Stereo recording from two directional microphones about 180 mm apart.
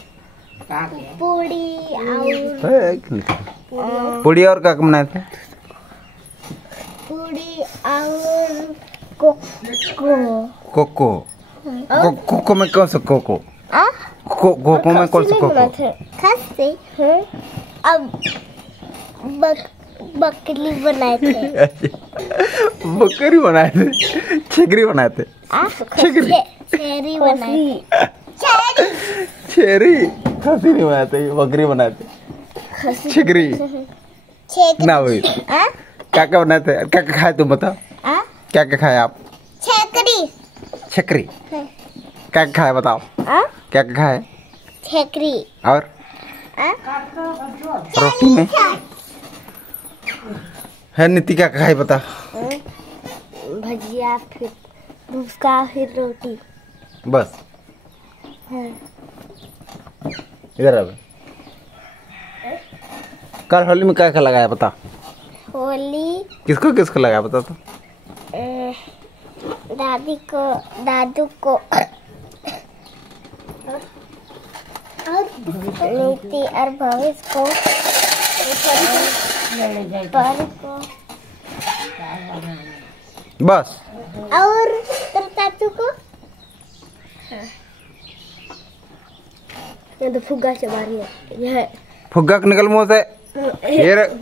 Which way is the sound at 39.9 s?
5° right (ahead or behind).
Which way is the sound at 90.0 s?
45° right (ahead or behind).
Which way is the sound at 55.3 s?
35° right (ahead or behind).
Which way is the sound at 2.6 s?
20° right (ahead or behind).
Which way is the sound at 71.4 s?
20° right (ahead or behind).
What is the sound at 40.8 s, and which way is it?
A child's voice, 10° right (ahead or behind).